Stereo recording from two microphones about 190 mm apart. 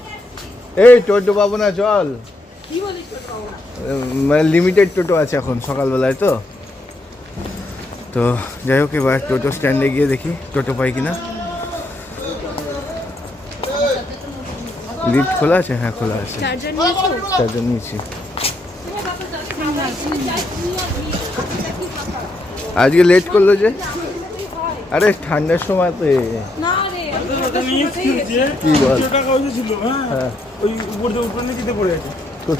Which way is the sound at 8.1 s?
10° left (ahead or behind).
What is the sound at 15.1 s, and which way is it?
Speech, 10° left (ahead or behind).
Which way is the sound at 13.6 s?
30° left (ahead or behind).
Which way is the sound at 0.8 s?
10° left (ahead or behind).